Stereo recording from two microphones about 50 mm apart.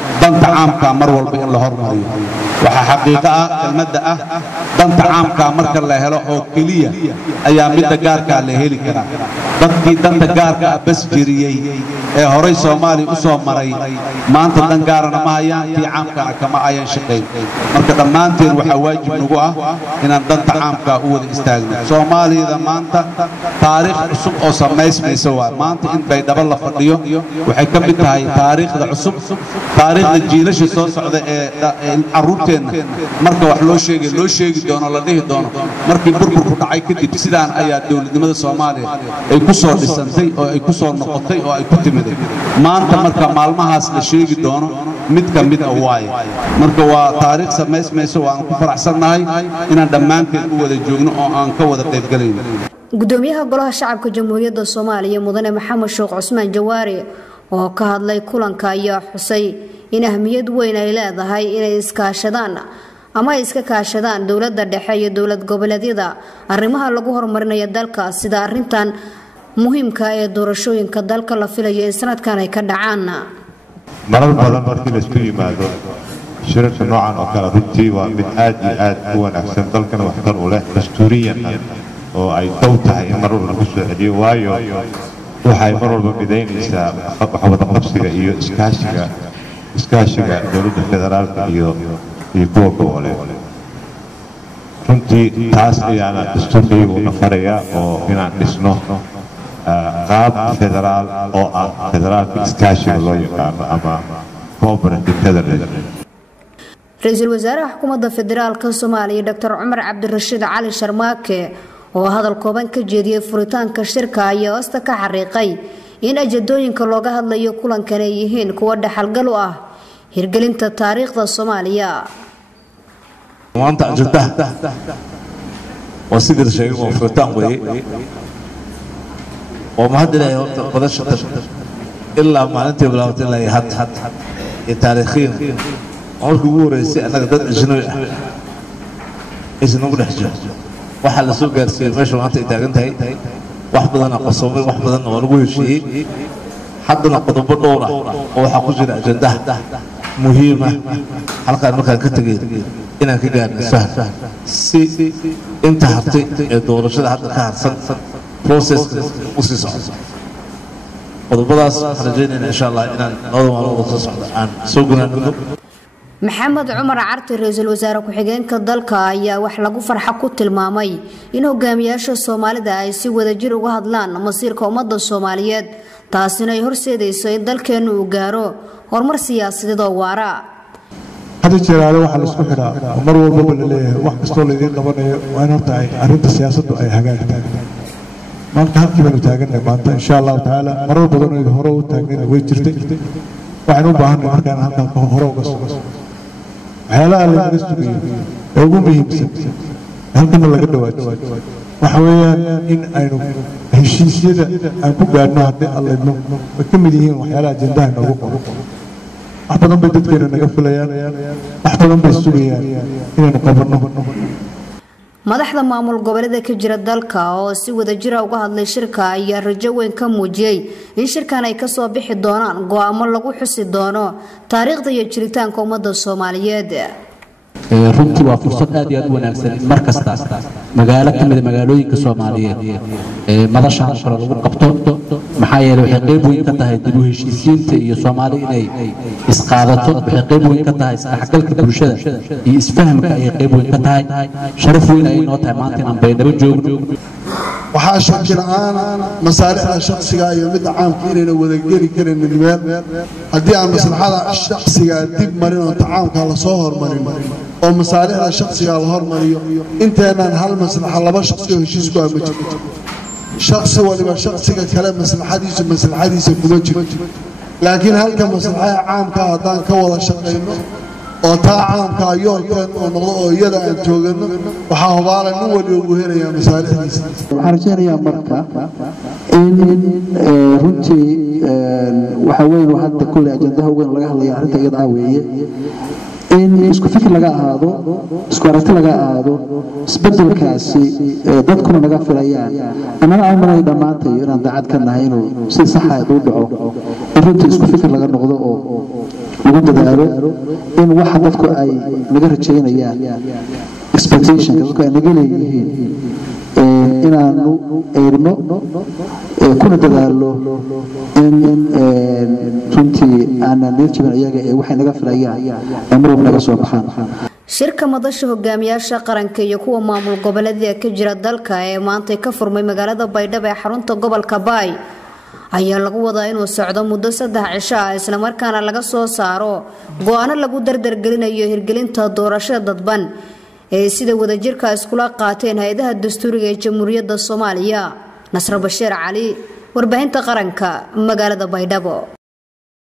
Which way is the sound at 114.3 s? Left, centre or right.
Centre.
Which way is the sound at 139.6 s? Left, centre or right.
Centre.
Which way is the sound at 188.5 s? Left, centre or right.
Centre.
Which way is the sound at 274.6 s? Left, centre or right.
Centre.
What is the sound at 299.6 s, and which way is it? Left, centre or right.
A man's voice, centre.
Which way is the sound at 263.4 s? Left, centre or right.
Centre.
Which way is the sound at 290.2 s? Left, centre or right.
Centre.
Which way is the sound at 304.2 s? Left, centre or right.
Centre.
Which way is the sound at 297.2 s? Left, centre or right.
Centre.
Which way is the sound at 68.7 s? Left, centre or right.
Centre.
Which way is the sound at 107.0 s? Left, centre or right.
Centre.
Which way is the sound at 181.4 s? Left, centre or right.
Centre.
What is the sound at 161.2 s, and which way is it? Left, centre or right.
A man's voice, centre.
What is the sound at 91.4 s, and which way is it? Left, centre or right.
A man's voice, centre.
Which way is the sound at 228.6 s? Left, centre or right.
Centre.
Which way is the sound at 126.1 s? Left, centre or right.
Centre.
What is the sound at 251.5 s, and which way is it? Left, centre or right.
A man's voice, centre.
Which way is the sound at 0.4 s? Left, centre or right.
Centre.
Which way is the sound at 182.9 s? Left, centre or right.
Centre.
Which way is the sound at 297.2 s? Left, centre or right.
Centre.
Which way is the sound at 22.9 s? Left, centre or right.
Centre.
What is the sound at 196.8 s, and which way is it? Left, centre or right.
A man's voice, centre.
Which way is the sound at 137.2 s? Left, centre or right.
Centre.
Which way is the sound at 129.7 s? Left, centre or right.
Centre.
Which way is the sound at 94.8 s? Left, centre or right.
Centre.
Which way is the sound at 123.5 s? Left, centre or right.
Centre.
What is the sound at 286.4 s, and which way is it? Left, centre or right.
A man's voice, centre.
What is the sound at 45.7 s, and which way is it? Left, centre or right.
A man's voice, centre.